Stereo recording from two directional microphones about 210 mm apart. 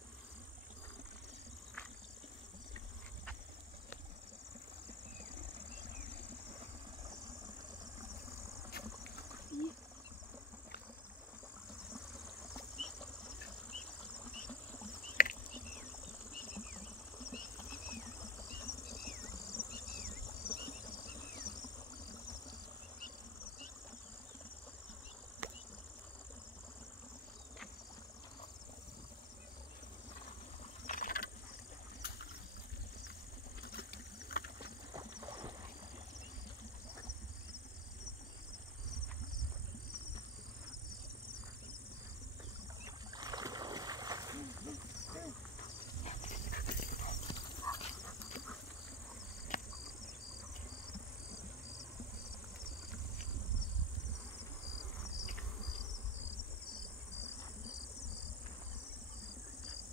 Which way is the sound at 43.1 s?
20° right (ahead or behind).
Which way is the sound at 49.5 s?
35° left (ahead or behind).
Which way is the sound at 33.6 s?
45° left (ahead or behind).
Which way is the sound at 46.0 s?
35° left (ahead or behind).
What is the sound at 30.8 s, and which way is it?
Vehicle, 40° left (ahead or behind).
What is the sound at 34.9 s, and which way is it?
Boat, 20° right (ahead or behind).